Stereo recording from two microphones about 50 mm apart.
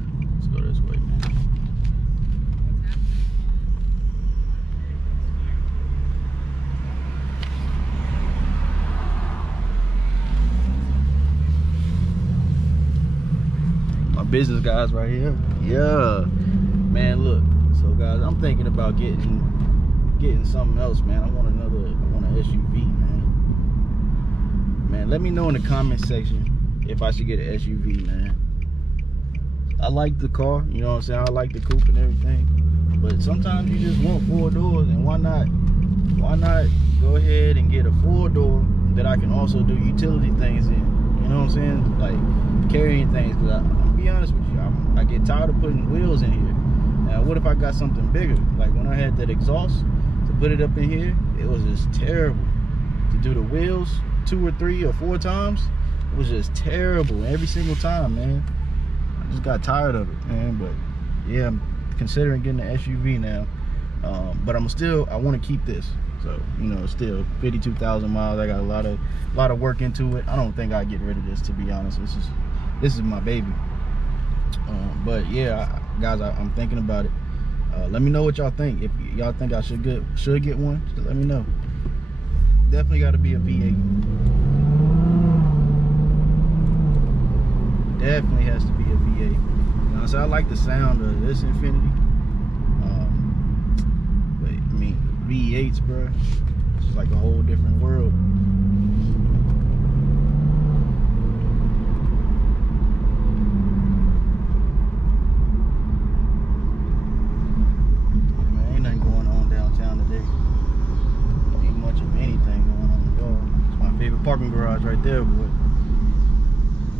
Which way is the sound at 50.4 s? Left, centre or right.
Left.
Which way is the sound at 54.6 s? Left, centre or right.
Left.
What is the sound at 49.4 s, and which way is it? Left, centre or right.
Speech, left.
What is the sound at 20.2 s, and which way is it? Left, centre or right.
Speech, left.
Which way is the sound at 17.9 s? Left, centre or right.
Left.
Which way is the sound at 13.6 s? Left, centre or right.
Left.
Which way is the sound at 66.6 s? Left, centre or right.
Left.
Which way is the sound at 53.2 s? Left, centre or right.
Left.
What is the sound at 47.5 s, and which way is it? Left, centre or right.
Speech, left.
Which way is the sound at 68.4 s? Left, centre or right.
Left.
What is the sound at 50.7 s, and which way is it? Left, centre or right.
Speech, left.